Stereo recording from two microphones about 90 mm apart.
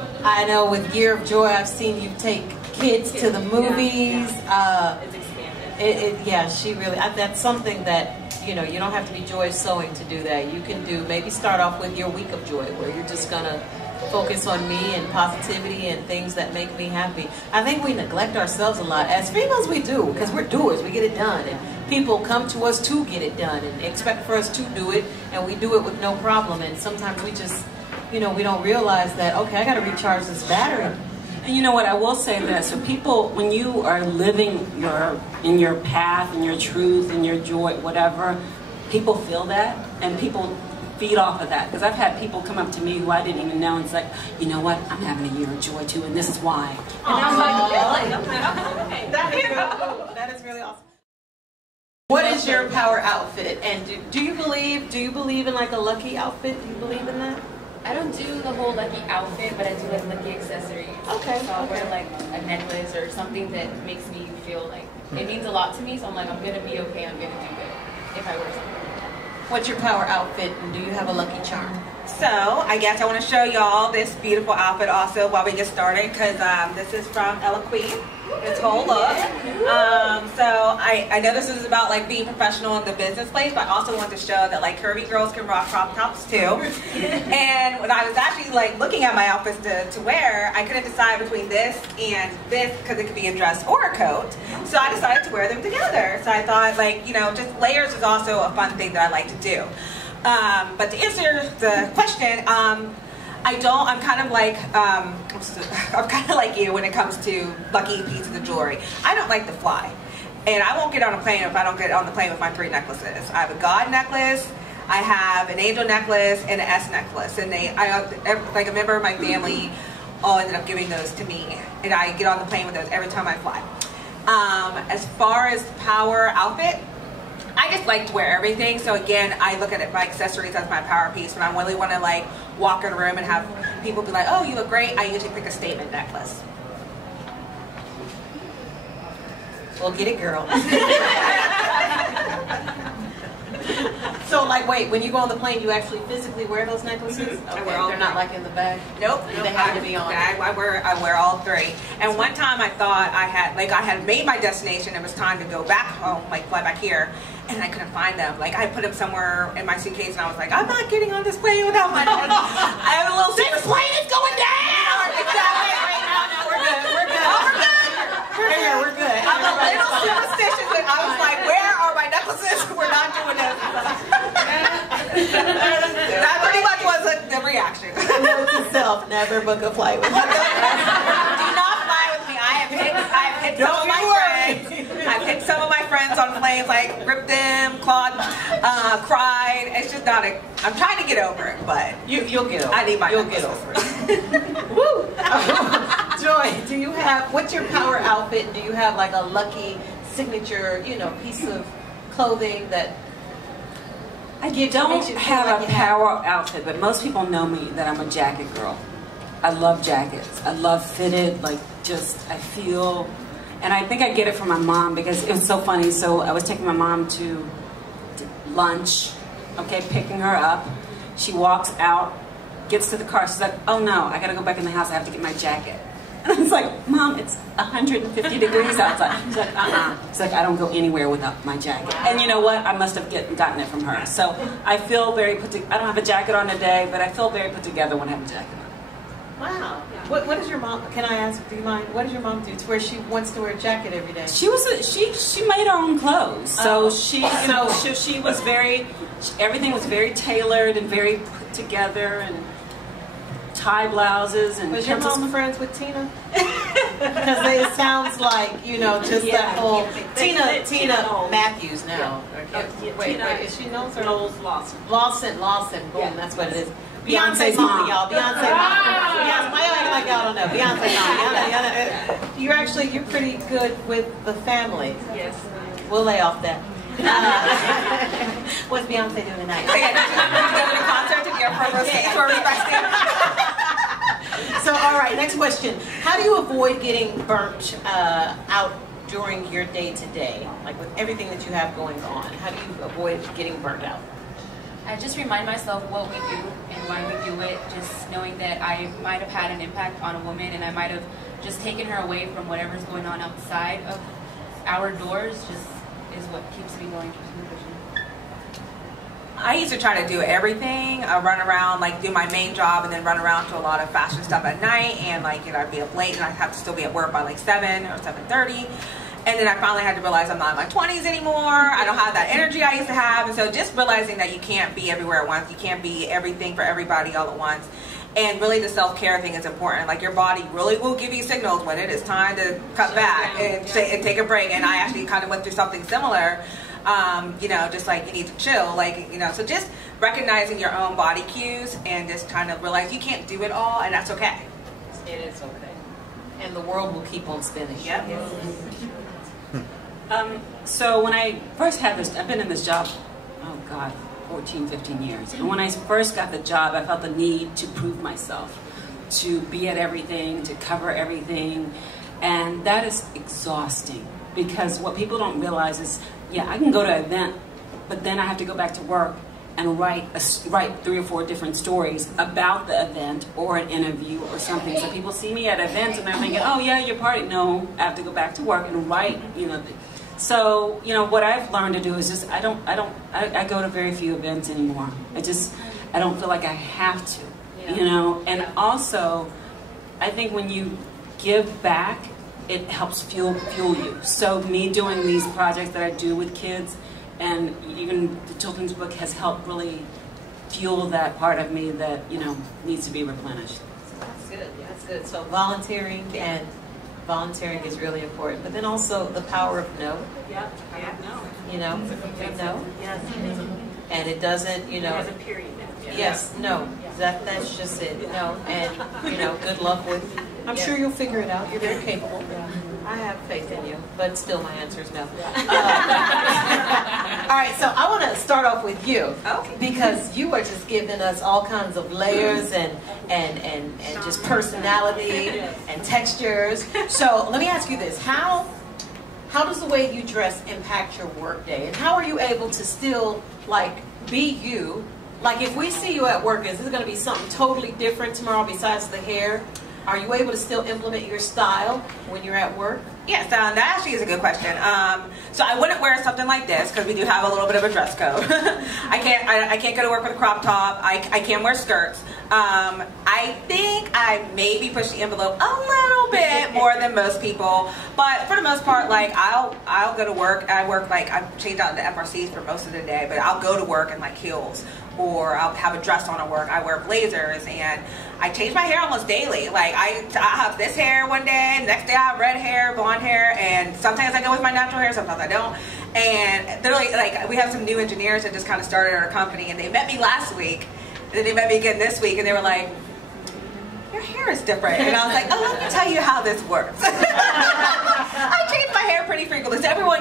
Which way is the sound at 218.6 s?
20° right (ahead or behind).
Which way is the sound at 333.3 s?
20° right (ahead or behind).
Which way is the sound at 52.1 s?
20° right (ahead or behind).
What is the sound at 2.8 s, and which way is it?
A woman's voice, 25° right (ahead or behind).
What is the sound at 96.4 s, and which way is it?
A woman's voice, 25° right (ahead or behind).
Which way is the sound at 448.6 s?
20° right (ahead or behind).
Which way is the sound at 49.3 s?
5° left (ahead or behind).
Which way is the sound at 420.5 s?
20° right (ahead or behind).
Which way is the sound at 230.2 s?
20° right (ahead or behind).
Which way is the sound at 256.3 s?
5° left (ahead or behind).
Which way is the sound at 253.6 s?
20° right (ahead or behind).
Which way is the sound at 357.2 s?
25° right (ahead or behind).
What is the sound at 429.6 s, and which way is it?
A woman's voice, 20° right (ahead or behind).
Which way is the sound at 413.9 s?
20° right (ahead or behind).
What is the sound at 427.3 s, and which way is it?
Speech, 20° right (ahead or behind).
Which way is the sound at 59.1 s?
20° right (ahead or behind).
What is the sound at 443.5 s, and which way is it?
A woman's voice, 25° right (ahead or behind).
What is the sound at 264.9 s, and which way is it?
A woman's voice, 20° right (ahead or behind).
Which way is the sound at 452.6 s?
20° right (ahead or behind).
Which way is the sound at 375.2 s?
20° right (ahead or behind).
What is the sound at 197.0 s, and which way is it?
A woman's voice, 20° right (ahead or behind).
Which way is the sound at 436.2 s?
20° right (ahead or behind).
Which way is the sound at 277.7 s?
20° right (ahead or behind).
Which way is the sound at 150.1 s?
Centre (ahead or behind).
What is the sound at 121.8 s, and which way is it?
A woman's voice, 20° right (ahead or behind).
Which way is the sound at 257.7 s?
20° right (ahead or behind).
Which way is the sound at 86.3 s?
20° right (ahead or behind).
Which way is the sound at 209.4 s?
25° right (ahead or behind).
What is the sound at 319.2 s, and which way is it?
A woman's voice, 20° right (ahead or behind).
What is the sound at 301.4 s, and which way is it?
A woman's voice, 20° right (ahead or behind).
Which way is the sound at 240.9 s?
20° right (ahead or behind).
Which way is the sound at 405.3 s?
20° right (ahead or behind).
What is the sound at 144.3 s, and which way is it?
A woman's voice, 20° right (ahead or behind).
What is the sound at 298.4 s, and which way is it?
A woman's voice, 25° right (ahead or behind).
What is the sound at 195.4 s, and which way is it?
Chuckle, centre (ahead or behind).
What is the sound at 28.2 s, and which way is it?
A woman's voice, 20° right (ahead or behind).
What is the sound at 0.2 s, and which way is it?
A woman's voice, 20° right (ahead or behind).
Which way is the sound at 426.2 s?
20° right (ahead or behind).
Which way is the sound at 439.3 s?
20° right (ahead or behind).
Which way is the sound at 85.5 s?
Centre (ahead or behind).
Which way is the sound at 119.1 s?
20° right (ahead or behind).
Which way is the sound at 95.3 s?
5° left (ahead or behind).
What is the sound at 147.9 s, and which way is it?
A woman's voice, 20° right (ahead or behind).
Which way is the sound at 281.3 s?
25° right (ahead or behind).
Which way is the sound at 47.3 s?
15° left (ahead or behind).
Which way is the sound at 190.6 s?
20° right (ahead or behind).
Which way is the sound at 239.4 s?
5° left (ahead or behind).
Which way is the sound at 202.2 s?
20° right (ahead or behind).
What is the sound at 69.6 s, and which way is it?
A woman's voice, 20° right (ahead or behind).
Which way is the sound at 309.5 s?
20° right (ahead or behind).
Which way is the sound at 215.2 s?
25° right (ahead or behind).